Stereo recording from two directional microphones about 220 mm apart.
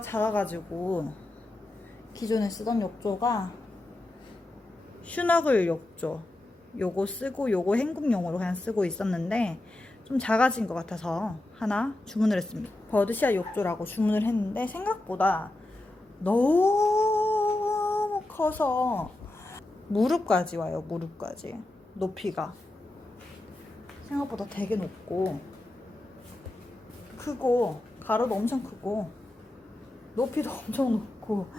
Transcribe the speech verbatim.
작아가지고 기존에 쓰던 욕조가 슈너글 욕조, 요거 쓰고 요거 헹굼용으로 그냥 쓰고 있었는데 좀 작아진 것 같아서 하나 주문을 했습니다. 버드시아 욕조라고 주문을 했는데 생각보다 너무 커서 무릎까지 와요. 무릎까지 높이가 생각보다 되게 높고 크고 가로도 엄청 크고 높이도 엄청 높고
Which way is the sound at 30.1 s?
10° left (ahead or behind).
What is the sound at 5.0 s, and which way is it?
A woman's voice, 5° left (ahead or behind).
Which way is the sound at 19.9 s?
Centre (ahead or behind).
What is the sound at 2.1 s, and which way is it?
A woman's voice, 15° left (ahead or behind).